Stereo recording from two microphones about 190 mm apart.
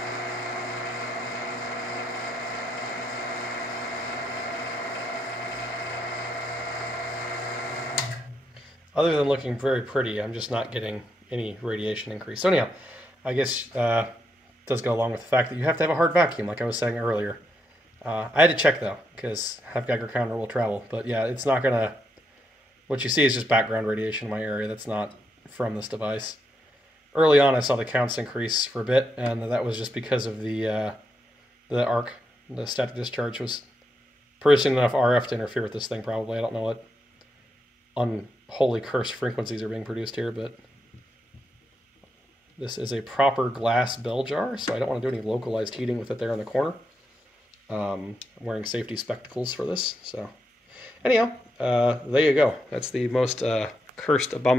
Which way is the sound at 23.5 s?
5° right (ahead or behind).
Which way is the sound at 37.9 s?
5° right (ahead or behind).